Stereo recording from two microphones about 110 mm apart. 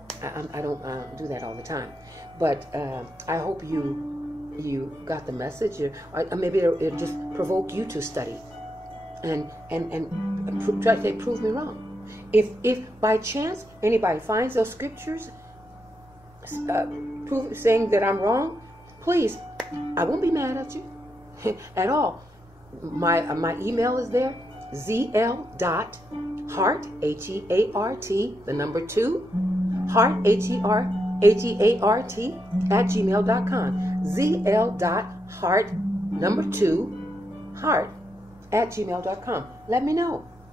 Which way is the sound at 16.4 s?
20° right (ahead or behind).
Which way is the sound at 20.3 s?
25° right (ahead or behind).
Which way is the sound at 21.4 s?
25° right (ahead or behind).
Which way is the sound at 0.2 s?
25° right (ahead or behind).